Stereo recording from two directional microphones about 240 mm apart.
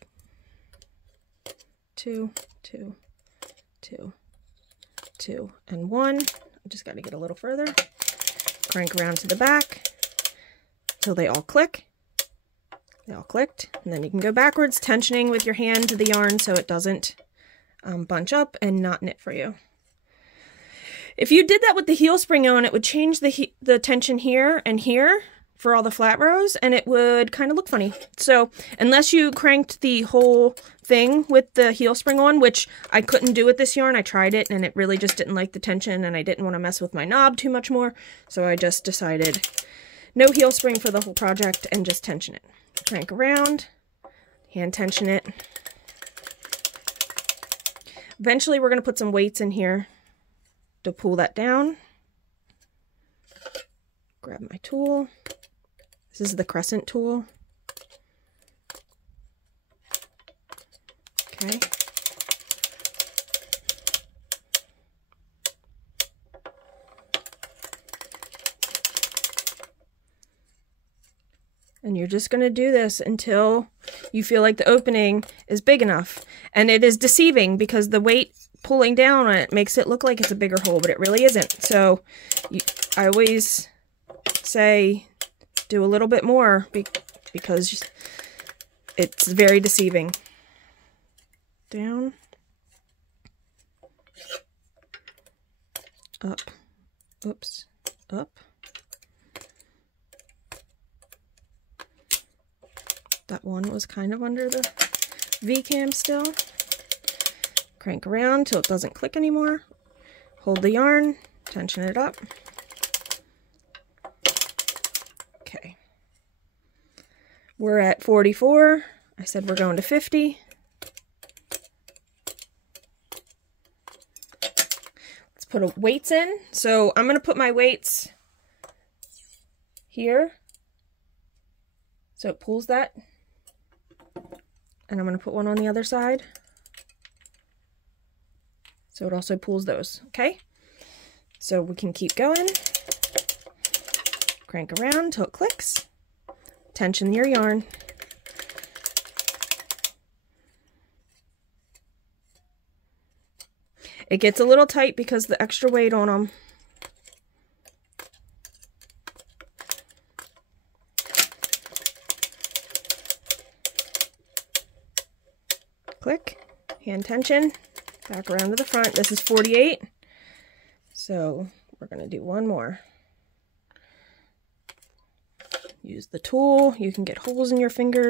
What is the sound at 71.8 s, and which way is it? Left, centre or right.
Speech, right.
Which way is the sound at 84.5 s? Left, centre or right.
Right.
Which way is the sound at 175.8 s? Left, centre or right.
Right.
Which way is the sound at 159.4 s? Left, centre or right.
Centre.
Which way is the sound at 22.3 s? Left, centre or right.
Right.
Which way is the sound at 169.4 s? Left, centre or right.
Right.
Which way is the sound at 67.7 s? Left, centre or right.
Centre.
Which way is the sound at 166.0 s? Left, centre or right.
Right.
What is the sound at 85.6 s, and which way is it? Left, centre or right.
Speech, right.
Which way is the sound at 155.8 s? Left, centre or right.
Right.